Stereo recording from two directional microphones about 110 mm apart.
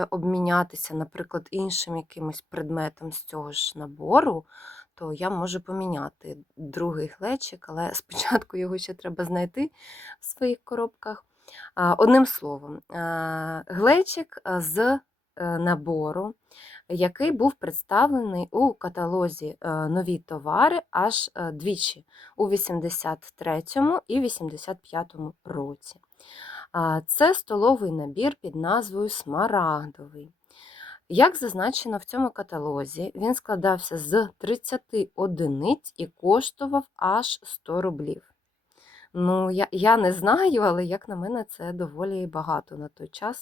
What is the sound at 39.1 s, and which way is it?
Speech, 50° left (ahead or behind).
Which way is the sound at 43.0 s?
45° left (ahead or behind).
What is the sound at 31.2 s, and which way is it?
Speech, 45° left (ahead or behind).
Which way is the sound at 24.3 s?
45° left (ahead or behind).